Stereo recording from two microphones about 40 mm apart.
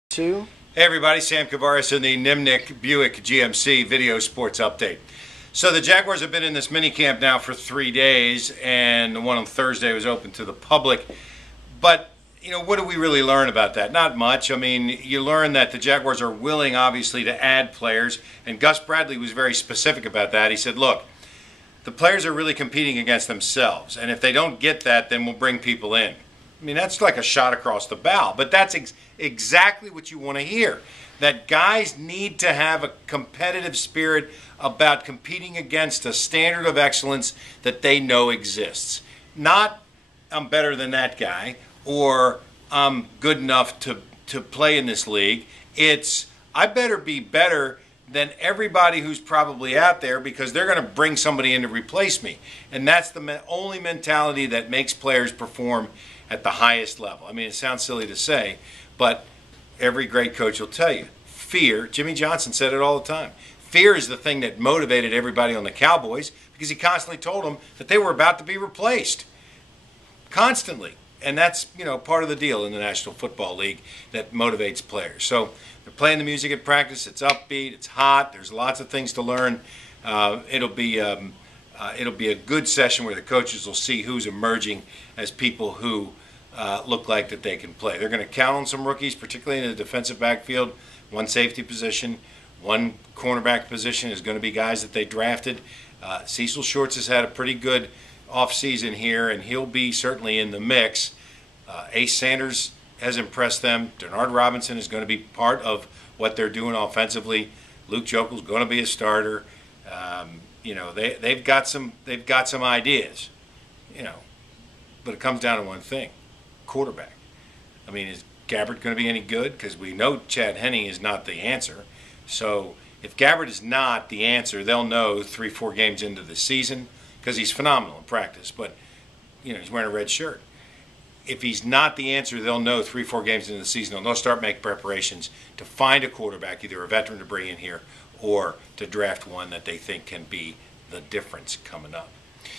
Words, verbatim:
Two. Hey everybody, Sam Kavaris in the Nimnik Buick G M C Video Sports Update. So the Jaguars have been in this mini camp now for three days, and the one on Thursday was open to the public. But, you know, what do we really learn about that? Not much. I mean, you learn that the Jaguars are willing, obviously, to add players, and Gus Bradley was very specific about that. He said, look, the players are really competing against themselves, and if they don't get that, then we'll bring people in. I mean, that's like a shot across the bow, but that's ex exactly what you want to hear. That guys need to have a competitive spirit about competing against a standard of excellence that they know exists. Not, I'm better than that guy, or I'm good enough to, to play in this league. It's, I better be better than everybody who's probably out there because they're going to bring somebody in to replace me. And that's the me- only mentality that makes players perform at the highest level. I mean, it sounds silly to say, but every great coach will tell you. Fear, Jimmy Johnson said it all the time. Fear is the thing that motivated everybody on the Cowboys because he constantly told them that they were about to be replaced. Constantly. And that's, you know, part of the deal in the National Football League that motivates players. So they're playing the music at practice. It's upbeat. It's hot. There's lots of things to learn. Uh, it'll be um, uh, it'll be a good session where the coaches will see who's emerging as people who uh, look like that they can play. They're going to count on some rookies, particularly in the defensive backfield. One safety position, one cornerback position is going to be guys that they drafted. Uh, Cecil Shorts has had a pretty good offseason here, and he'll be certainly in the mix. Uh, Ace Sanders has impressed them. Denard Robinson is going to be part of what they're doing offensively. Luke Joeckel's going to be a starter. Um, you know, they they've got some they've got some ideas. You know, but it comes down to one thing: quarterback. I mean, is Gabbert going to be any good? Because we know Chad Henne is not the answer. So if Gabbert is not the answer, they'll know three, four games into the season because he's phenomenal in practice. But you know, he's wearing a red shirt. If he's not the answer, they'll know three, four games into the season, and they'll start making preparations to find a quarterback, either a veteran to bring in here or to draft one that they think can be the difference coming up.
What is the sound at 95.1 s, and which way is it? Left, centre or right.
A man's voice, centre.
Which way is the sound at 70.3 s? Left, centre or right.
Centre.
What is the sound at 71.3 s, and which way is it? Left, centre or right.
Speech, centre.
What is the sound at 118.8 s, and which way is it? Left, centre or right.
Speech, centre.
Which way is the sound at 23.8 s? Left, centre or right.
Centre.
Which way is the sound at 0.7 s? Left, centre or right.
Centre.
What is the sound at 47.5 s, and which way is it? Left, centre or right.
A man's voice, centre.